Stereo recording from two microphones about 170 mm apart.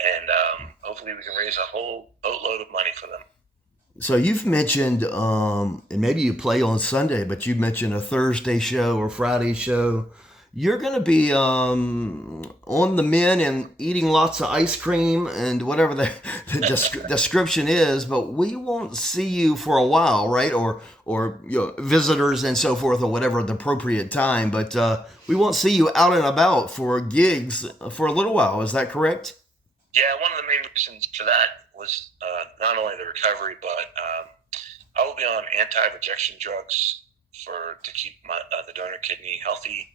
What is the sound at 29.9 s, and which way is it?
A man's voice, 45° right (ahead or behind).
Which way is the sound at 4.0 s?
10° left (ahead or behind).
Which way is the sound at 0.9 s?
50° right (ahead or behind).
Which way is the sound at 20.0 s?
5° left (ahead or behind).